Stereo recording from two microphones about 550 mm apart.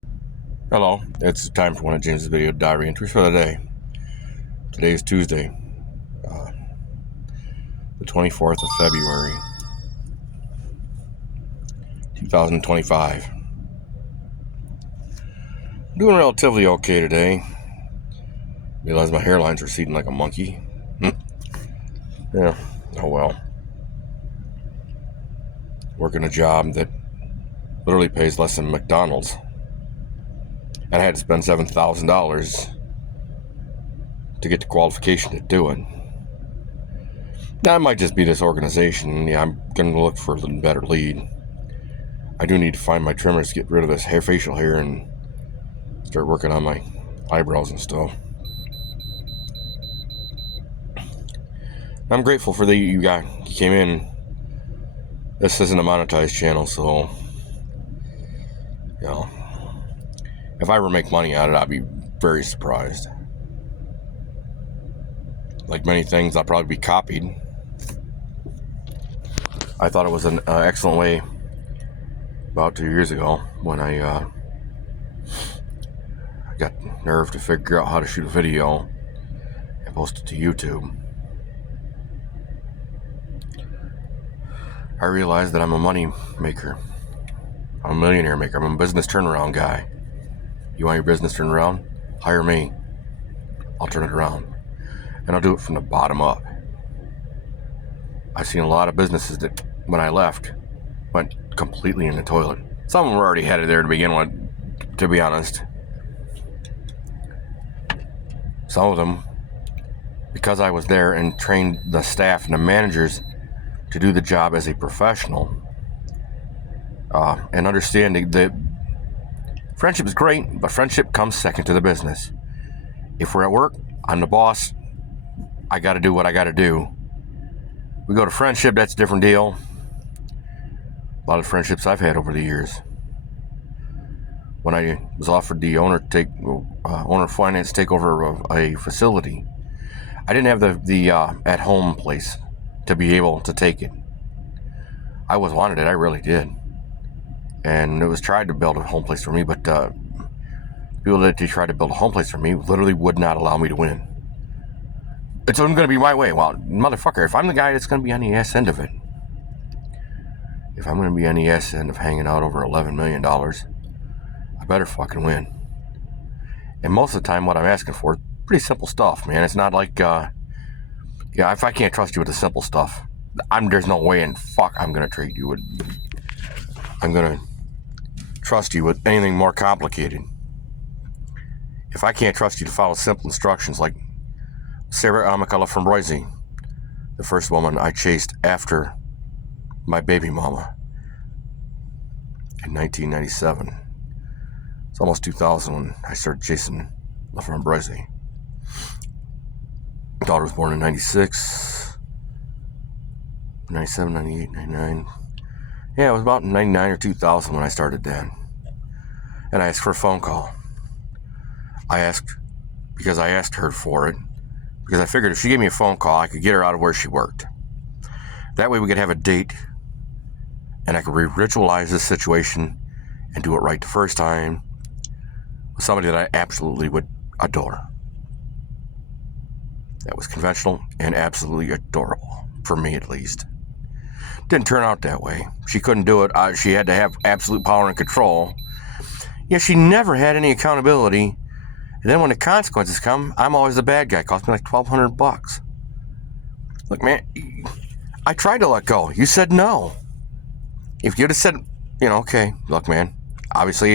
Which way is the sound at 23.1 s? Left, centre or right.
Right.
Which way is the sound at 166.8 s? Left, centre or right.
Right.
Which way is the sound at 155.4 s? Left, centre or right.
Right.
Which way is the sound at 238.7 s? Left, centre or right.
Centre.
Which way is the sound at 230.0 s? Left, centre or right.
Right.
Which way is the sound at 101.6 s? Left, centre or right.
Right.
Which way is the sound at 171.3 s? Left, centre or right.
Right.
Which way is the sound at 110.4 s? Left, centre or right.
Right.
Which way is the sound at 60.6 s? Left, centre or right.
Right.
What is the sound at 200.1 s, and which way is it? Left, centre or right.
Speech, right.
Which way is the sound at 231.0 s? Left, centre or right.
Right.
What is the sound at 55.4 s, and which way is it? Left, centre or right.
Speech, right.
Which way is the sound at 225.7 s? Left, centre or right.
Right.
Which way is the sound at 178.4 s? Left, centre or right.
Right.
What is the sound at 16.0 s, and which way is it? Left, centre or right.
Speech, right.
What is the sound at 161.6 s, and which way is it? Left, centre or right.
Speech, right.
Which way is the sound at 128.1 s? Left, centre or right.
Right.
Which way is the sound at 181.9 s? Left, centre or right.
Right.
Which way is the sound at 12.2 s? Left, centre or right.
Right.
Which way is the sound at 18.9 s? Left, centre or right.
Right.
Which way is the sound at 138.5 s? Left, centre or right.
Right.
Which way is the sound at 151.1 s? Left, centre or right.
Right.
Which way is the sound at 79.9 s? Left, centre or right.
Right.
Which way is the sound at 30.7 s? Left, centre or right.
Right.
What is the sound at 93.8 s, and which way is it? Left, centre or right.
Speech, right.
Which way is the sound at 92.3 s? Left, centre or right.
Right.